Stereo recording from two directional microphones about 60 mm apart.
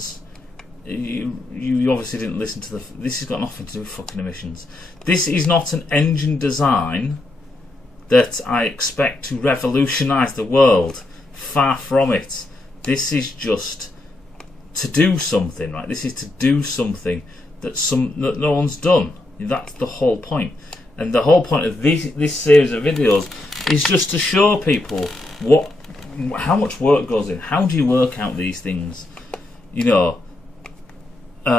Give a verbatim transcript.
You, you obviously didn't listen to the... This has got nothing to do with fucking emissions. This is not an engine design that I expect to revolutionise the world. Far from it. This is just to do something, right? This is to do something that some that no one's done. That's the whole point. And the whole point of this this series of videos is just to show people what, how much work goes in. How do you work out these things? You know.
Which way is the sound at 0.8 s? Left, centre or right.
Left.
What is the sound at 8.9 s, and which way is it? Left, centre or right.
A man's voice, centre.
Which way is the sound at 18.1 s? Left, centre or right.
Left.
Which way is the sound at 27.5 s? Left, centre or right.
Left.